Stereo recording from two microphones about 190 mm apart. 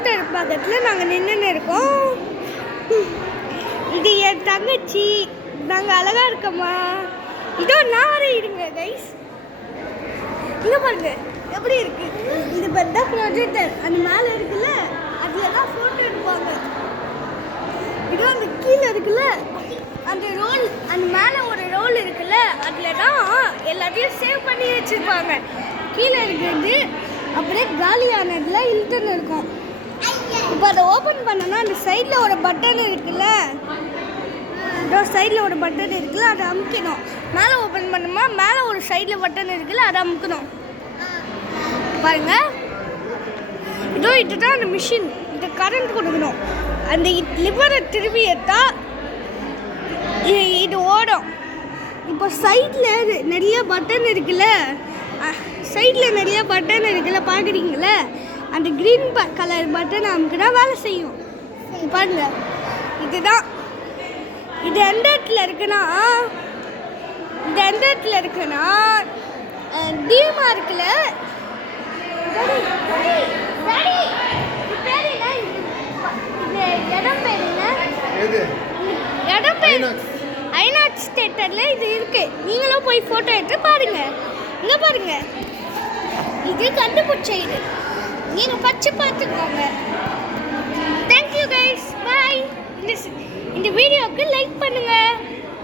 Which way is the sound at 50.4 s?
5° left (ahead or behind).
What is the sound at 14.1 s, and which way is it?
Speech, 20° left (ahead or behind).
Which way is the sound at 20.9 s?
15° left (ahead or behind).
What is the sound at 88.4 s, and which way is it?
Speech, centre (ahead or behind).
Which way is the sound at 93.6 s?
5° right (ahead or behind).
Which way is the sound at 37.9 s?
10° left (ahead or behind).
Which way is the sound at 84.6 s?
25° right (ahead or behind).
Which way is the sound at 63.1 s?
5° right (ahead or behind).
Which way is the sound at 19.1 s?
10° right (ahead or behind).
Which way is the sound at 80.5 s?
10° right (ahead or behind).